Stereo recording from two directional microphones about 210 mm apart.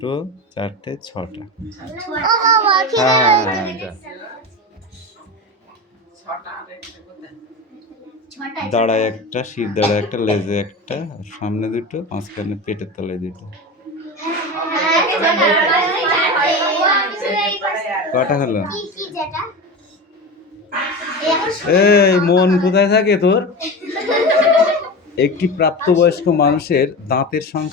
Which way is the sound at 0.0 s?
20° left (ahead or behind).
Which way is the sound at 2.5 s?
30° right (ahead or behind).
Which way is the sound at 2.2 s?
20° right (ahead or behind).